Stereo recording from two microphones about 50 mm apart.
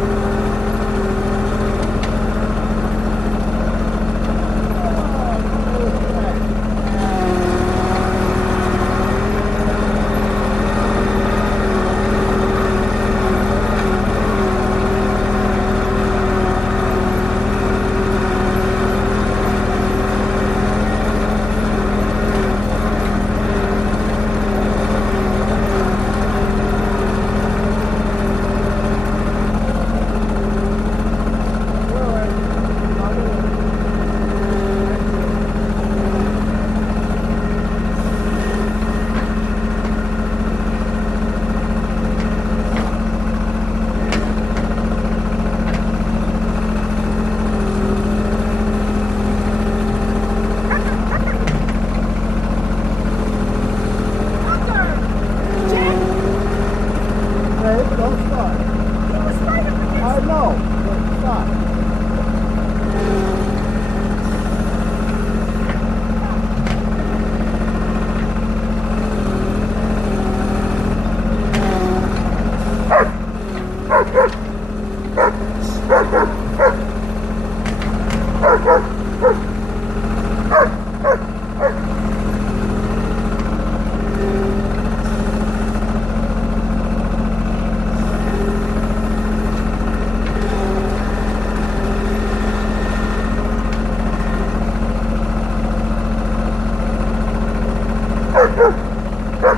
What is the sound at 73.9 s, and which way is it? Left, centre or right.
Bow-wow, right.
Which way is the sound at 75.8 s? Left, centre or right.
Right.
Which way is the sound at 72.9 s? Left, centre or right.
Right.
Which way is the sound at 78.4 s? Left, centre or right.
Right.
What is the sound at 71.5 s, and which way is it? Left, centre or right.
Vehicle, centre.